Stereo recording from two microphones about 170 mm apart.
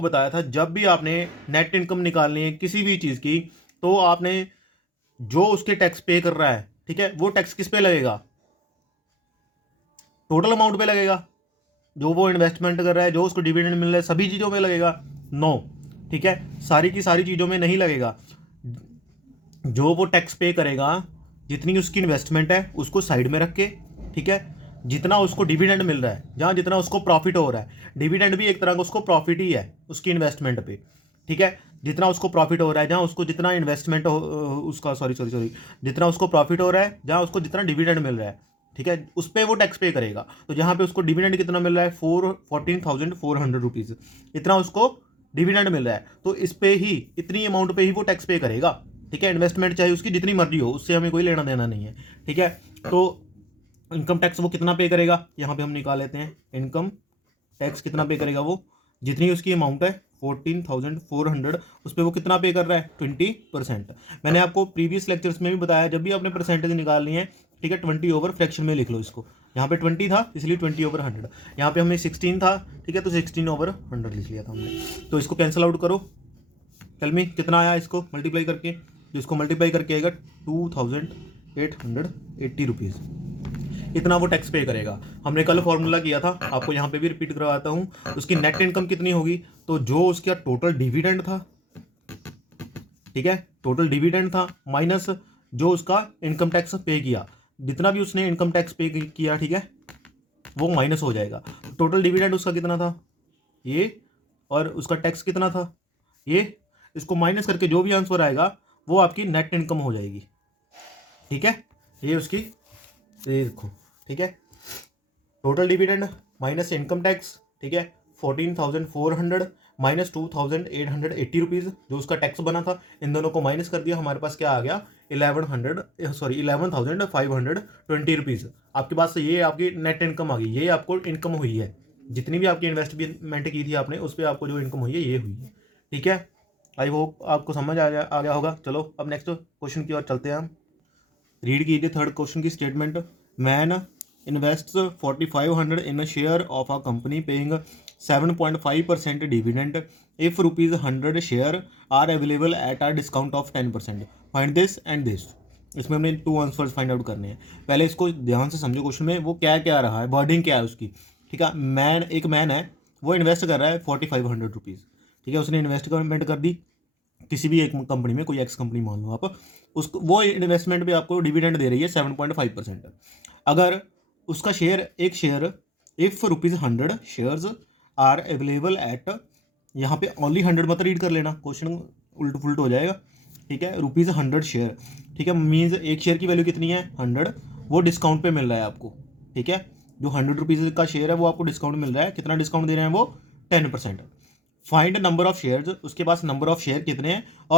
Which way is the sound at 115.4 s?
25° left (ahead or behind).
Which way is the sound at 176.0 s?
40° left (ahead or behind).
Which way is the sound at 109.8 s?
35° left (ahead or behind).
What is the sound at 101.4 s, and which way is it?
Speech, 10° left (ahead or behind).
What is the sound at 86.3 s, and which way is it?
Speech, 20° left (ahead or behind).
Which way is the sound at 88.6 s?
30° left (ahead or behind).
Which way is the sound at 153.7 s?
40° left (ahead or behind).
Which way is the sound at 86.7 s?
30° left (ahead or behind).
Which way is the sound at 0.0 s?
25° left (ahead or behind).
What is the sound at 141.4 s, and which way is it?
Speech, 35° left (ahead or behind).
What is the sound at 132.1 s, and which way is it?
A man's voice, 30° left (ahead or behind).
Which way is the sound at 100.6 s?
35° left (ahead or behind).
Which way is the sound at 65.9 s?
40° left (ahead or behind).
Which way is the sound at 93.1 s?
35° left (ahead or behind).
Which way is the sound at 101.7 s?
35° left (ahead or behind).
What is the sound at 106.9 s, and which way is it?
Speech, 45° left (ahead or behind).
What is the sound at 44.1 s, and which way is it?
A man's voice, 30° left (ahead or behind).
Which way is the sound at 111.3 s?
35° left (ahead or behind).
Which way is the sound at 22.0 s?
30° left (ahead or behind).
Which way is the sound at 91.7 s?
10° left (ahead or behind).